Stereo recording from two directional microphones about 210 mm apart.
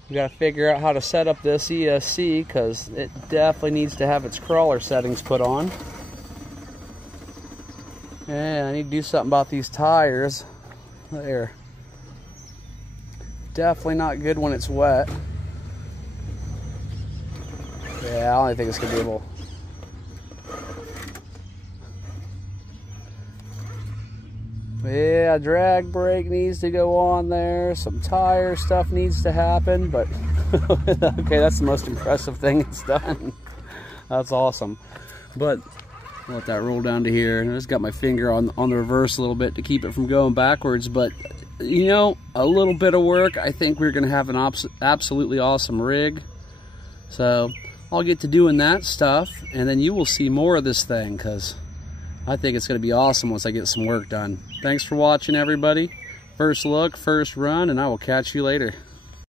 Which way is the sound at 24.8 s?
15° left (ahead or behind).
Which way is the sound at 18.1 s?
15° left (ahead or behind).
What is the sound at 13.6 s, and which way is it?
Speech, 15° left (ahead or behind).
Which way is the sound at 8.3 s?
Centre (ahead or behind).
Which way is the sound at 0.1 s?
Centre (ahead or behind).